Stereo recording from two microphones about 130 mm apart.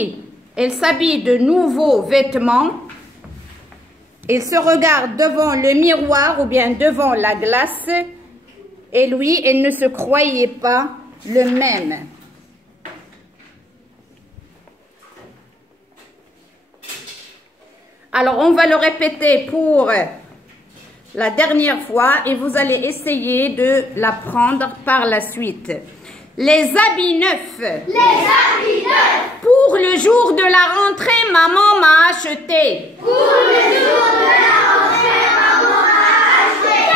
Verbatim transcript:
Elle s'habille de nouveaux vêtements. Il se regarde devant le miroir ou bien devant la glace. Et lui, il ne se croyait pas le même. Alors, on va le répéter pour la dernière fois et vous allez essayer de l'apprendre par la suite. Les habits neufs. Les habits neufs. Pour le jour de la rentrée, maman m'a acheté. Pour le jour de la rentrée, maman m'a acheté.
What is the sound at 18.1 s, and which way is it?
A woman's voice, centre (ahead or behind).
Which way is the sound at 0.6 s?
5° right (ahead or behind).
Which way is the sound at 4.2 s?
25° right (ahead or behind).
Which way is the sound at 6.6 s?
15° right (ahead or behind).